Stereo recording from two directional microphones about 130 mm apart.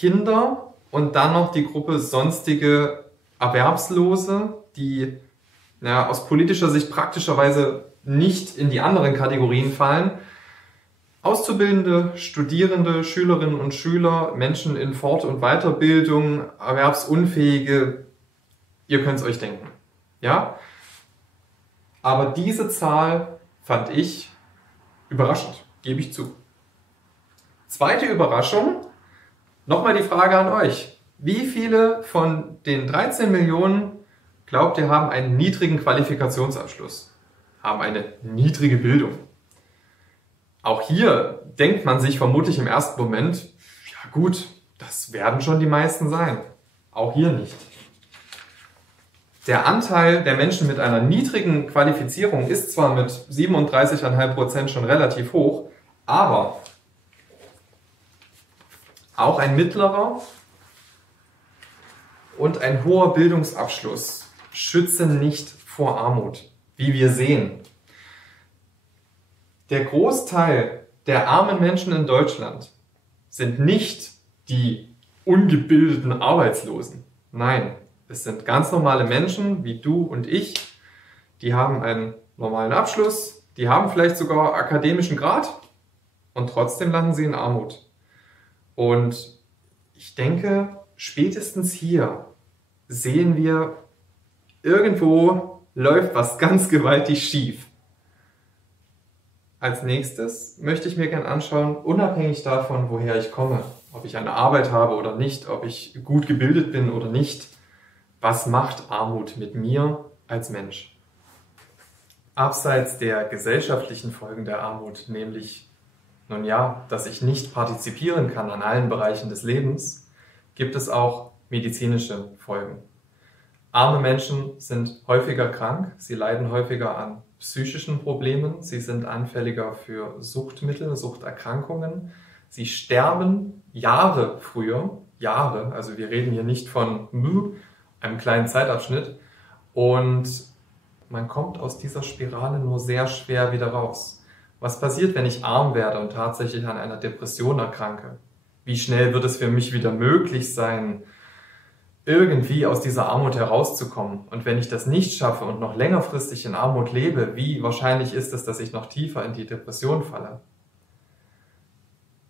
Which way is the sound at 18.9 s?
Centre (ahead or behind).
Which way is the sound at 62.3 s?
Centre (ahead or behind).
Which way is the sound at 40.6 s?
5° right (ahead or behind).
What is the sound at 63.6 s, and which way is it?
Speech, 15° right (ahead or behind).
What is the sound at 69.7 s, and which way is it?
Speech, centre (ahead or behind).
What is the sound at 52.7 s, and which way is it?
Speech, centre (ahead or behind).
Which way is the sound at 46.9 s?
Centre (ahead or behind).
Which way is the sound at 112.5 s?
15° right (ahead or behind).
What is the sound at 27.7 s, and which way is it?
Speech, centre (ahead or behind).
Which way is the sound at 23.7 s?
Centre (ahead or behind).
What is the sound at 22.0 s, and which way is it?
Speech, centre (ahead or behind).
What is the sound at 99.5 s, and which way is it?
Speech, 5° right (ahead or behind).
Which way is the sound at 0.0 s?
5° right (ahead or behind).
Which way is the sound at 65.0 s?
5° right (ahead or behind).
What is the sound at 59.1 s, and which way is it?
Speech, 5° right (ahead or behind).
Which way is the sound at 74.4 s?
Centre (ahead or behind).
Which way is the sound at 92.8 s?
5° right (ahead or behind).